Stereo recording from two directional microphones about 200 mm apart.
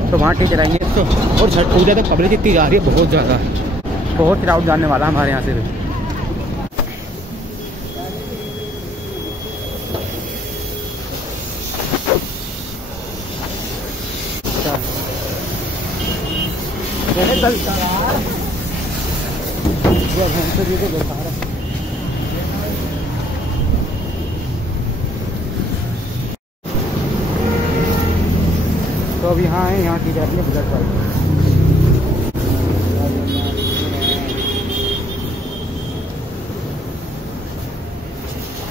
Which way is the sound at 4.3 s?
10° right (ahead or behind).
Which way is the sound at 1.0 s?
45° right (ahead or behind).